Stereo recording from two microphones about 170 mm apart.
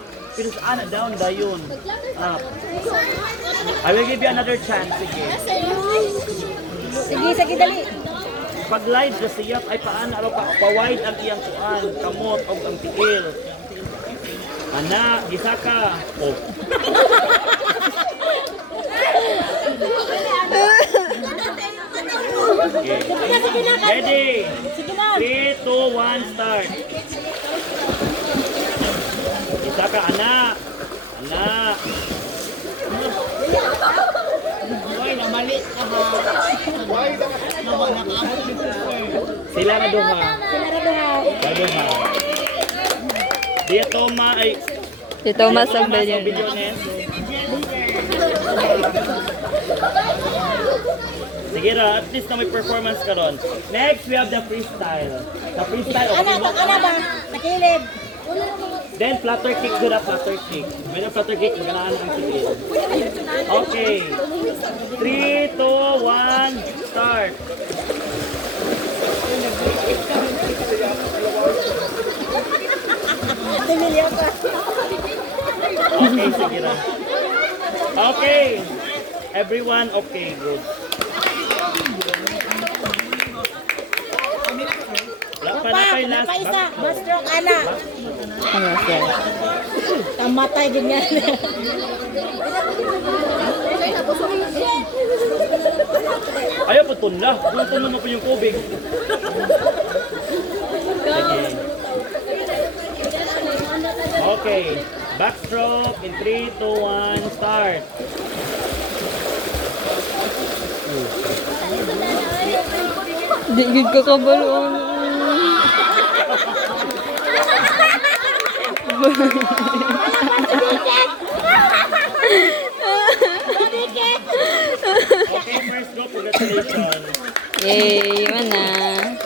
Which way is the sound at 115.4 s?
30° right (ahead or behind).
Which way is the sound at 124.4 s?
25° left (ahead or behind).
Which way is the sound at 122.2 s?
20° left (ahead or behind).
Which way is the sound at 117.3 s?
85° left.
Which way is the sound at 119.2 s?
50° left (ahead or behind).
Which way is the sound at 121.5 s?
75° left (ahead or behind).